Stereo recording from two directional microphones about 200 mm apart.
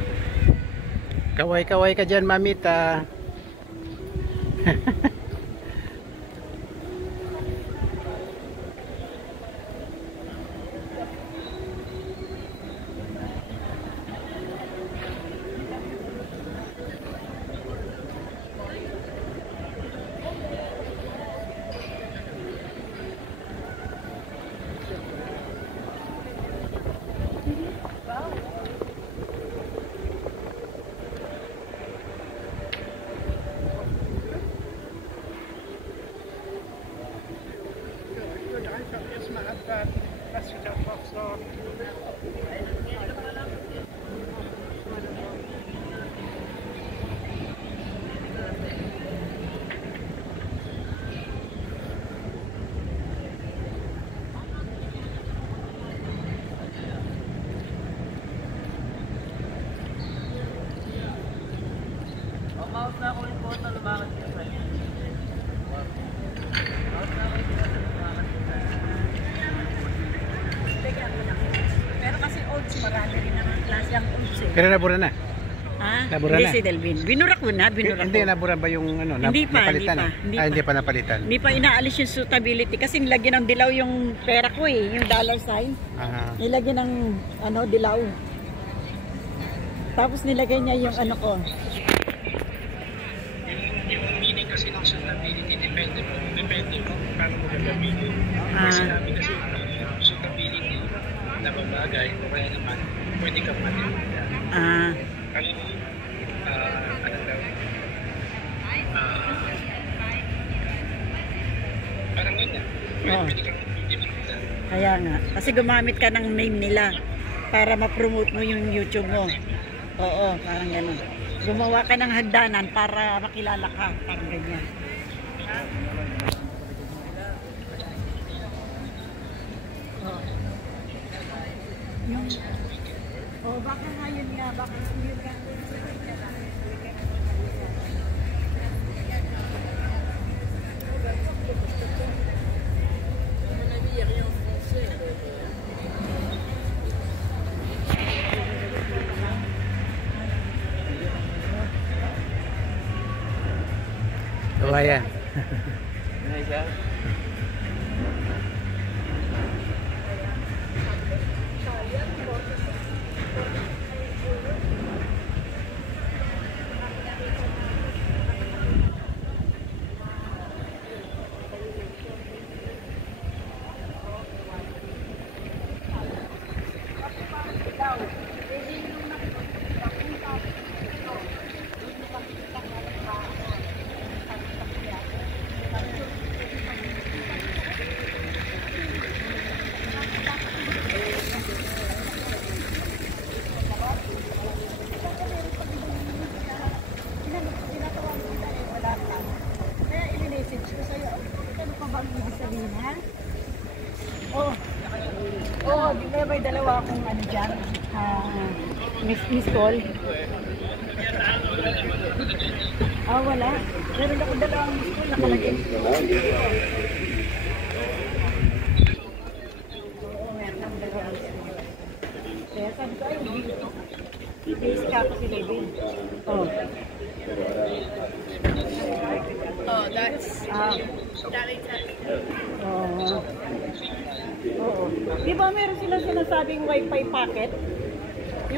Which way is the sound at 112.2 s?
90° left.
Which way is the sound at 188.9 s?
60° left (ahead or behind).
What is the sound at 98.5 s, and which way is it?
A man's voice, 80° left.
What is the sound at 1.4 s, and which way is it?
Speech, 15° left (ahead or behind).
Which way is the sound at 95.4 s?
90° left.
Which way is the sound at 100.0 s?
75° left (ahead or behind).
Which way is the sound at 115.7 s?
90° left.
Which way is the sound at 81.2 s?
70° left (ahead or behind).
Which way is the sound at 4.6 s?
15° left (ahead or behind).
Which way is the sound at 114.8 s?
75° left (ahead or behind).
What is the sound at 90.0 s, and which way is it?
Speech, 35° left (ahead or behind).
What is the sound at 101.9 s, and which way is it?
Speech, 85° left.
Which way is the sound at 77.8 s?
25° left (ahead or behind).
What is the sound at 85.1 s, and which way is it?
Speech, 40° left (ahead or behind).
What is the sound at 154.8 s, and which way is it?
A man's voice, 20° left (ahead or behind).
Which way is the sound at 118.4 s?
85° left.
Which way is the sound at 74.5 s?
25° left (ahead or behind).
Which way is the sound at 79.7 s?
25° left (ahead or behind).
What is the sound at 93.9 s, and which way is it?
Vehicle, 90° left.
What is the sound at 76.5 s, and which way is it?
Speech, 70° left (ahead or behind).